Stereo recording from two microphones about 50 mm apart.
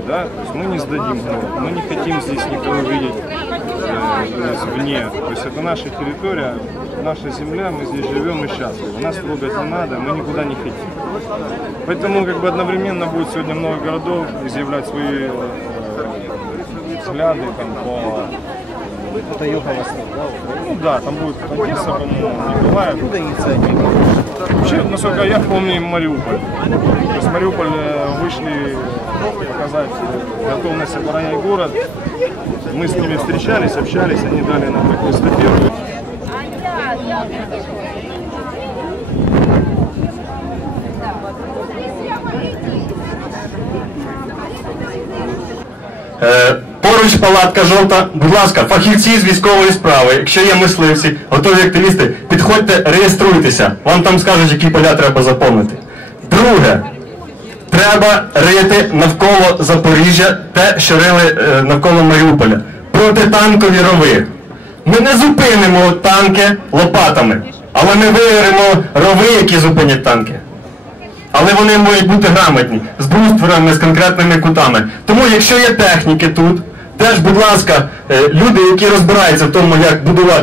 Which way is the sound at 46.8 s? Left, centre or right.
Right.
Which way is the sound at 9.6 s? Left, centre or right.
Centre.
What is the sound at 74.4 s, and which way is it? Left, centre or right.
A man's voice, right.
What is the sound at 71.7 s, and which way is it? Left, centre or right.
A man's voice, right.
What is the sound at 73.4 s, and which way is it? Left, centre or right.
Speech, centre.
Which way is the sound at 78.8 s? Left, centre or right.
Right.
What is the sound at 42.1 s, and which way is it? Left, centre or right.
Chatter, right.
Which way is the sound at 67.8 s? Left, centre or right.
Right.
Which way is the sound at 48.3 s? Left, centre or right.
Right.